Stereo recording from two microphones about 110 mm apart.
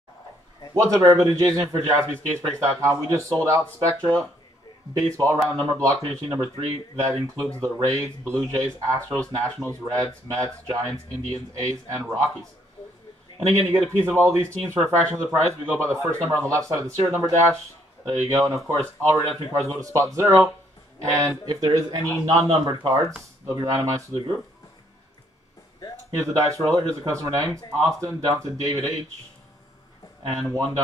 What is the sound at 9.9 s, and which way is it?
Speech, 30° right (ahead or behind).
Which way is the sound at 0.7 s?
30° right (ahead or behind).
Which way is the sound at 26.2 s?
30° right (ahead or behind).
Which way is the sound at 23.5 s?
30° right (ahead or behind).